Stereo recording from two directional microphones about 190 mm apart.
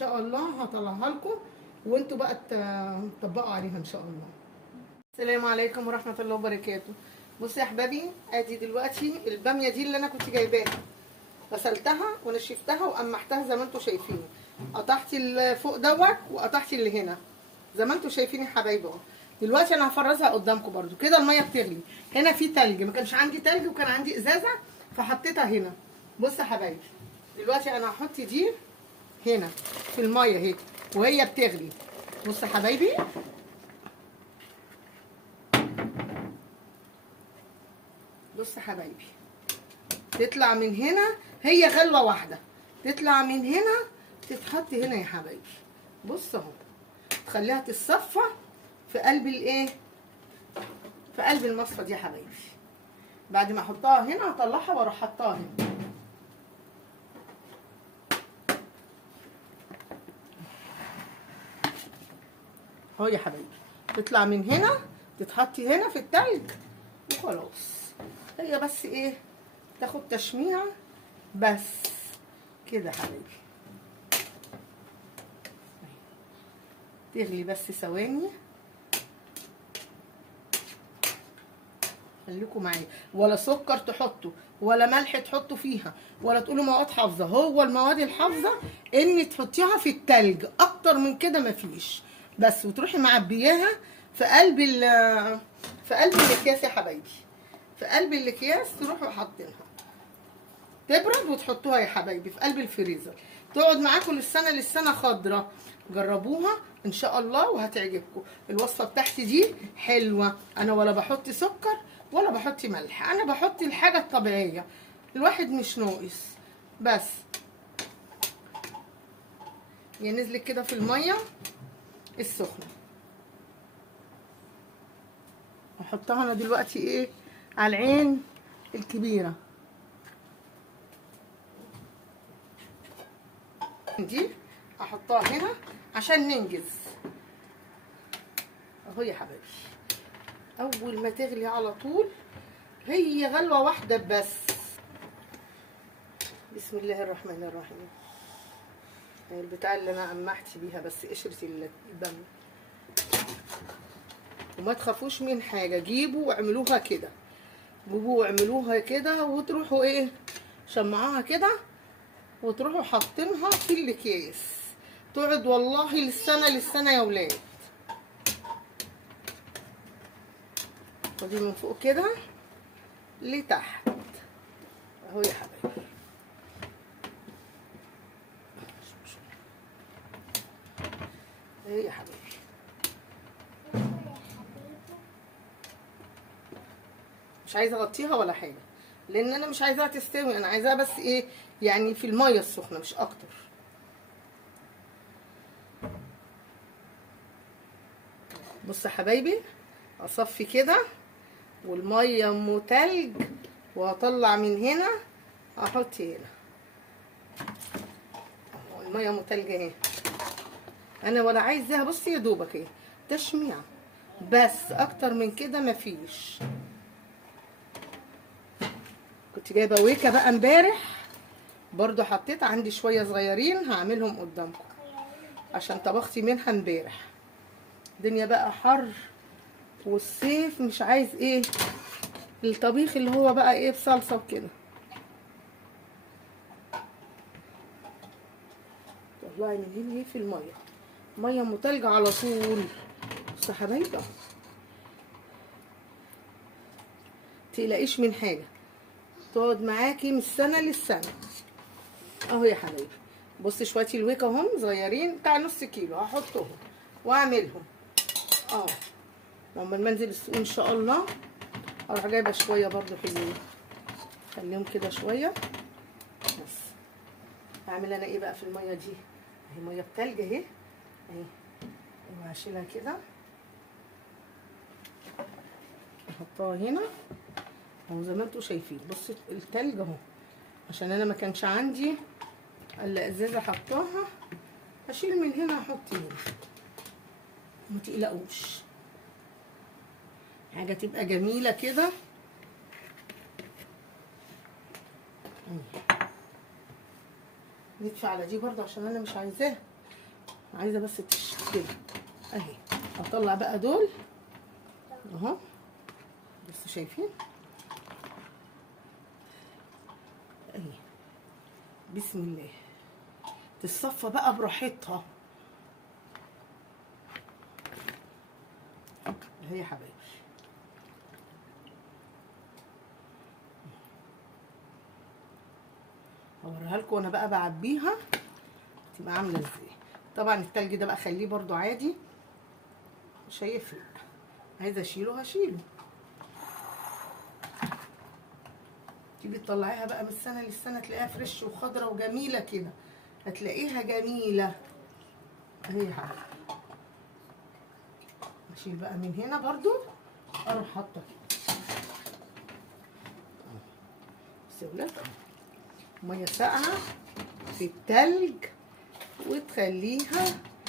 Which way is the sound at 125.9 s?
30° right (ahead or behind).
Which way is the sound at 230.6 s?
35° right (ahead or behind).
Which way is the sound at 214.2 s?
35° right (ahead or behind).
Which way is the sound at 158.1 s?
35° right (ahead or behind).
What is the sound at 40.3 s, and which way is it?
A woman's voice, 40° right (ahead or behind).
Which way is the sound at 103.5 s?
40° right (ahead or behind).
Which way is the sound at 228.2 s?
45° right (ahead or behind).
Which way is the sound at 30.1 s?
40° right (ahead or behind).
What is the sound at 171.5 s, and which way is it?
A woman's voice, 40° right (ahead or behind).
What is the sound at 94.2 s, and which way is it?
A woman's voice, 50° right (ahead or behind).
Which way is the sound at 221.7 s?
35° right (ahead or behind).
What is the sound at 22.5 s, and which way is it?
A woman's voice, 35° right (ahead or behind).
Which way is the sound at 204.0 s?
35° right (ahead or behind).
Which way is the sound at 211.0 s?
40° right (ahead or behind).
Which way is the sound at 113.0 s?
45° right (ahead or behind).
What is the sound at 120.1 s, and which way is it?
Speech, 45° right (ahead or behind).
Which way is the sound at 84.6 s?
40° right (ahead or behind).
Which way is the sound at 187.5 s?
35° right (ahead or behind).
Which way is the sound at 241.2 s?
30° right (ahead or behind).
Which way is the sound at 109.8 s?
45° right (ahead or behind).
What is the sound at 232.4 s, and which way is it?
A woman's voice, 35° right (ahead or behind).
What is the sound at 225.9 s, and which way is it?
A woman's voice, 35° right (ahead or behind).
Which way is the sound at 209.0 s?
40° right (ahead or behind).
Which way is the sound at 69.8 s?
45° right (ahead or behind).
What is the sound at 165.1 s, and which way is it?
A woman's voice, 40° right (ahead or behind).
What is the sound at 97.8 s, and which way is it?
A woman's voice, 50° right (ahead or behind).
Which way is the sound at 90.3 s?
40° right (ahead or behind).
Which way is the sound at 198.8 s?
45° right (ahead or behind).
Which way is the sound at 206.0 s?
45° right (ahead or behind).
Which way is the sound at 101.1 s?
45° right (ahead or behind).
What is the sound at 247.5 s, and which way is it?
Speech, 30° right (ahead or behind).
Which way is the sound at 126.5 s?
5° right (ahead or behind).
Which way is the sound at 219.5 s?
35° right (ahead or behind).